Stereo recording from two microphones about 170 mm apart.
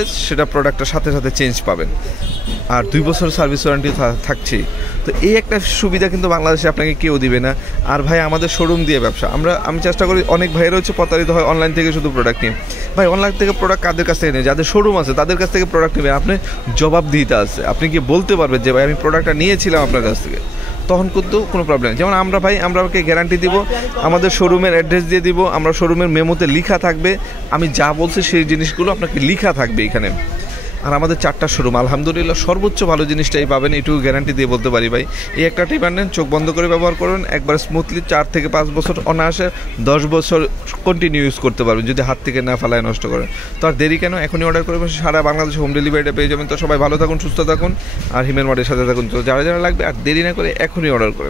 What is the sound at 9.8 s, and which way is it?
A man's voice, 15° right (ahead or behind).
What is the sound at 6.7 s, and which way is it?
A man's voice, 10° right (ahead or behind).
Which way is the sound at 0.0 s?
5° right (ahead or behind).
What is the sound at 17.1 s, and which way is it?
A man's voice, 5° right (ahead or behind).